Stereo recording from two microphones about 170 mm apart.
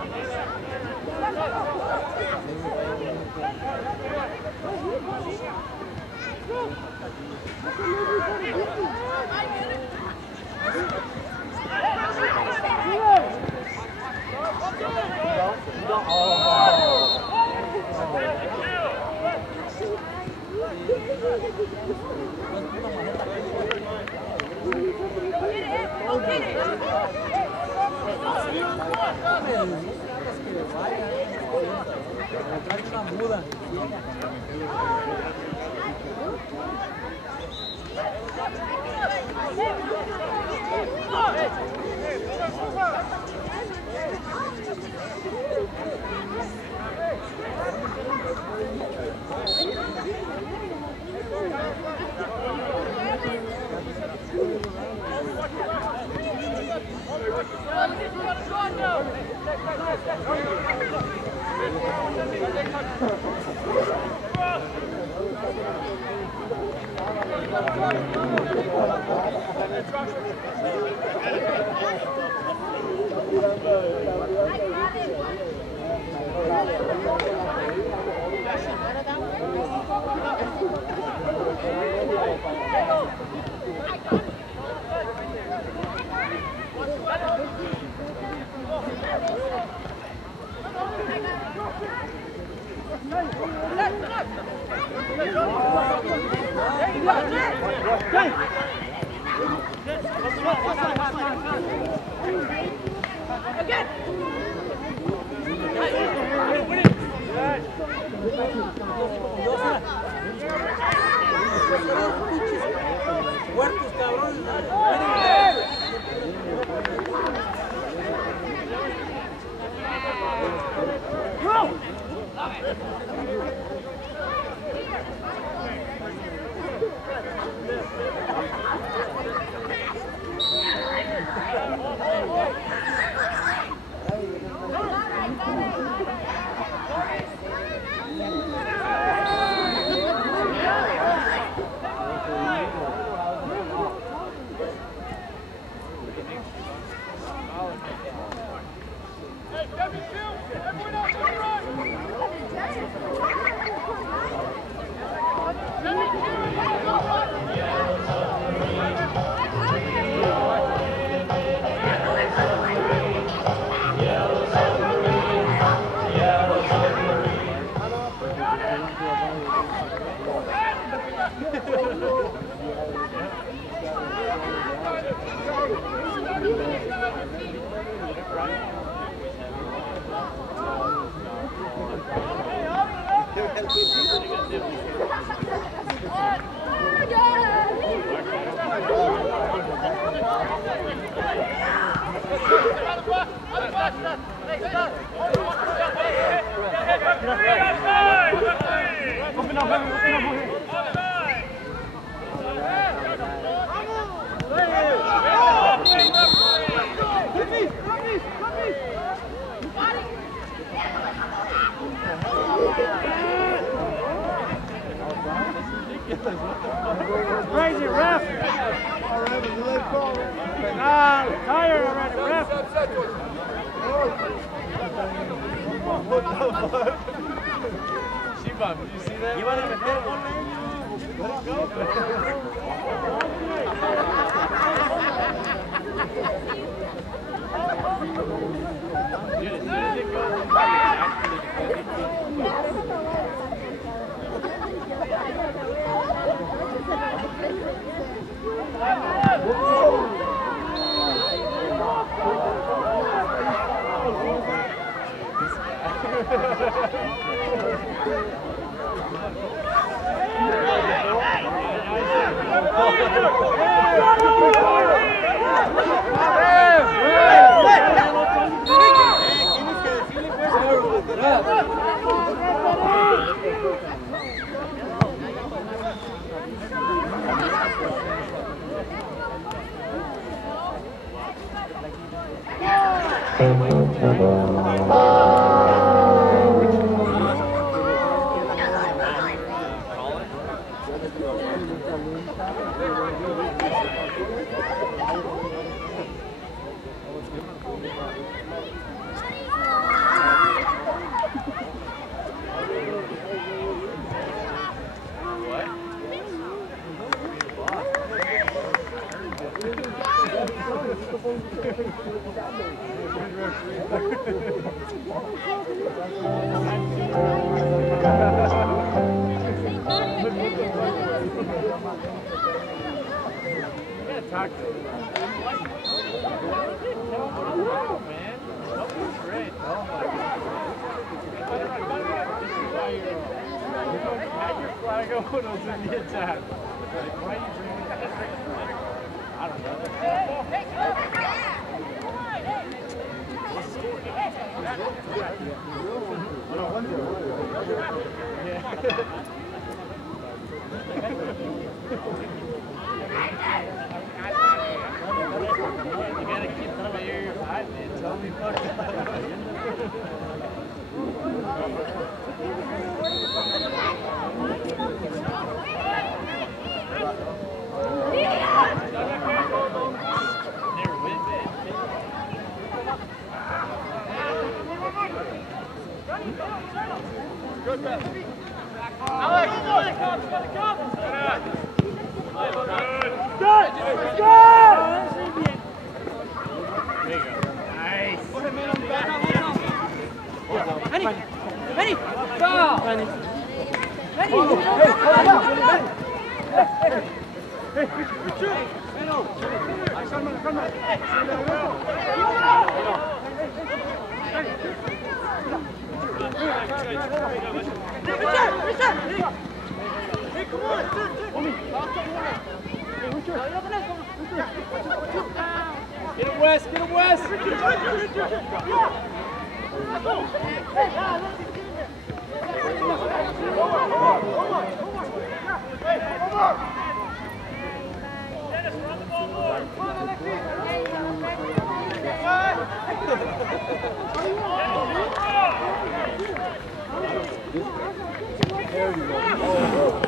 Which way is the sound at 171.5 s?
5° left (ahead or behind).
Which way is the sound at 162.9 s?
5° right (ahead or behind).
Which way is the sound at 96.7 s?
Centre (ahead or behind).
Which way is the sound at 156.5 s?
15° left (ahead or behind).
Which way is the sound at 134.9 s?
20° left (ahead or behind).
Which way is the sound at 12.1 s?
20° left (ahead or behind).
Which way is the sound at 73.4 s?
25° left (ahead or behind).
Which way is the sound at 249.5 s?
15° left (ahead or behind).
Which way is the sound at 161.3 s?
5° right (ahead or behind).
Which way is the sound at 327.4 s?
15° left (ahead or behind).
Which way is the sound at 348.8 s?
Centre (ahead or behind).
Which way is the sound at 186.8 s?
15° left (ahead or behind).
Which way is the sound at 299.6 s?
15° left (ahead or behind).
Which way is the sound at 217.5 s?
10° left (ahead or behind).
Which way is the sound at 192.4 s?
15° left (ahead or behind).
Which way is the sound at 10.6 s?
15° left (ahead or behind).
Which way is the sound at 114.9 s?
Centre (ahead or behind).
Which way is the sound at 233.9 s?
20° left (ahead or behind).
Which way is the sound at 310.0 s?
15° left (ahead or behind).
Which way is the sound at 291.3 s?
20° left (ahead or behind).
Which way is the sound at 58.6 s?
Centre (ahead or behind).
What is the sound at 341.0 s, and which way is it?
Speech, 15° left (ahead or behind).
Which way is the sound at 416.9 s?
20° left (ahead or behind).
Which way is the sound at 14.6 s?
Centre (ahead or behind).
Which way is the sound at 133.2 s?
15° left (ahead or behind).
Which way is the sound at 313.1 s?
15° left (ahead or behind).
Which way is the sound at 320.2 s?
15° left (ahead or behind).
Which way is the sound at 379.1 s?
Centre (ahead or behind).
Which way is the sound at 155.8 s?
5° left (ahead or behind).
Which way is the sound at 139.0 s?
Centre (ahead or behind).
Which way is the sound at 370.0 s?
20° left (ahead or behind).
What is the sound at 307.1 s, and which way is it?
Run, 15° left (ahead or behind).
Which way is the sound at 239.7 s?
5° left (ahead or behind).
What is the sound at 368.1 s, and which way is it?
Chatter, 15° left (ahead or behind).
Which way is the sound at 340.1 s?
Centre (ahead or behind).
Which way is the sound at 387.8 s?
10° left (ahead or behind).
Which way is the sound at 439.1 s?
15° left (ahead or behind).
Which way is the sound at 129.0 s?
20° left (ahead or behind).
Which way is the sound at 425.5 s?
Centre (ahead or behind).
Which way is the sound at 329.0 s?
15° left (ahead or behind).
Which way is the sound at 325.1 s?
15° left (ahead or behind).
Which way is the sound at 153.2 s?
15° left (ahead or behind).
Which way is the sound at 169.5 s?
15° left (ahead or behind).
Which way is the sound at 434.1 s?
5° left (ahead or behind).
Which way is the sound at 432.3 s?
Centre (ahead or behind).